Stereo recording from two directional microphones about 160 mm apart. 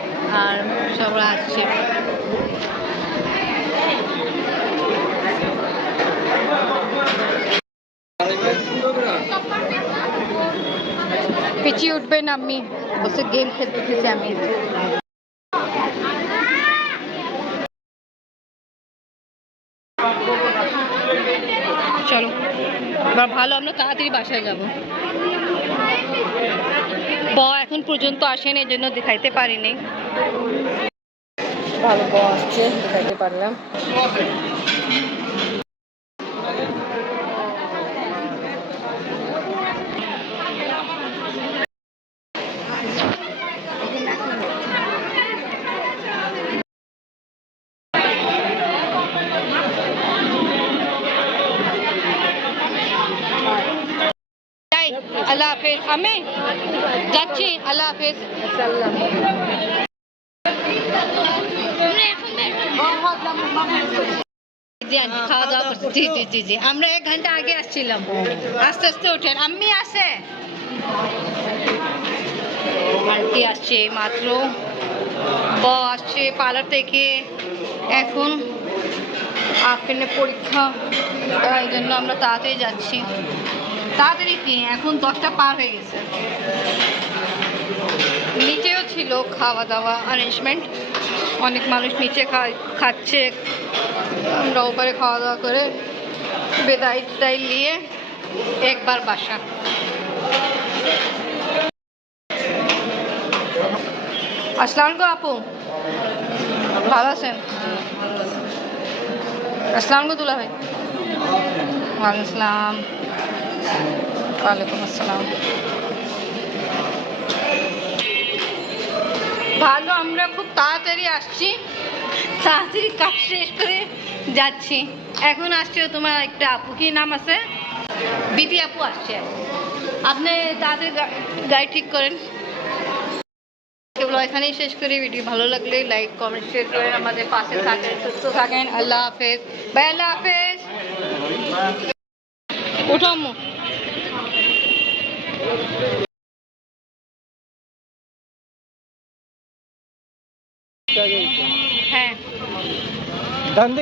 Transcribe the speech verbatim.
আর সবাই আসছে। পিছিয়ে উঠবেন আমি বসে গেম খেলতেছি আমি। চলো ভালো, আমরা তাড়াতাড়ি বাসায় যাব। ব এখন পর্যন্ত আসেন, এই জন্য দেখাইতে পারিনি। ভালো ব আসছে, দেখাইতে পারলাম। আল্লাহ হাফেজ। আমি যাচ্ছি, আল্লাহ হাফেজ। খাওয়া দাওয়া করছি। জি জি জি জি আমরা এক ঘন্টা আগে আসছিলাম, আস্তে আস্তে ওঠেন। আমি আসে আন্টি আসছে মাত্র, ব আসছে পার্লার থেকে। এখন আফরিনের পরীক্ষা, এই জন্য আমরা তাড়াতাড়ি যাচ্ছি। তাড়াতাড়ি কি, এখন দশটা পার হয়ে গেছে। নিচেও ছিল খাওয়া দাওয়া অ্যারেঞ্জমেন্ট, অনেক মানুষ নিচে খাচ্ছে। আমরা উপরে খাওয়া দাওয়া করে বিদায় টিদায় নিয়ে একবার বাসা। আসসালামু আলাইকুম আপু, ভালো আছেন? আসসালামু আলাইকুম দুলা ভাই। ওয়ালাইকুম আসসালাম। ওয়ালাইকুম আসসালাম। ভালো, আমরা খুব তাড়াতাড়ি আসছি, তাড়াতাড়ি কাজ শেষ করে যাচ্ছি। এখন আসছে তোমার একটা আপু, কি নাম আছে, বিধি আপু আসছে। আপনি তাড়াতাড়ি গাড়ি ঠিক করেন। এগুলো এখানেই শেষ করি। ভিডিও ভালো লাগলে লাইক কমেন্ট শেয়ার করেন, আমাদের পাশে থাকেন, সুস্থ থাকেন। আল্লাহ হাফেজ, বাই। আল্লাহ হাফেজ। উঠো আম্মু। হ্যাঁ।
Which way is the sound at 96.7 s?
10° left (ahead or behind).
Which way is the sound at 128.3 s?
5° right (ahead or behind).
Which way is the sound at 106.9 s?
Centre (ahead or behind).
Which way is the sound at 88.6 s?
Centre (ahead or behind).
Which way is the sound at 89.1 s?
15° left (ahead or behind).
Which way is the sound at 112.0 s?
Centre (ahead or behind).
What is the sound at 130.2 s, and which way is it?
A woman's voice, 10° left (ahead or behind).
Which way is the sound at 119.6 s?
15° left (ahead or behind).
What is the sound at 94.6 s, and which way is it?
Speech, 20° left (ahead or behind).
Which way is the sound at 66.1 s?
40° left (ahead or behind).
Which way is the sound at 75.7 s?
5° left (ahead or behind).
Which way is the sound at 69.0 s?
35° left (ahead or behind).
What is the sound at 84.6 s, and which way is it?
A woman's voice, 10° right (ahead or behind).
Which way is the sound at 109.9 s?
5° left (ahead or behind).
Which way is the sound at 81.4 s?
20° left (ahead or behind).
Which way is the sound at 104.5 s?
10° left (ahead or behind).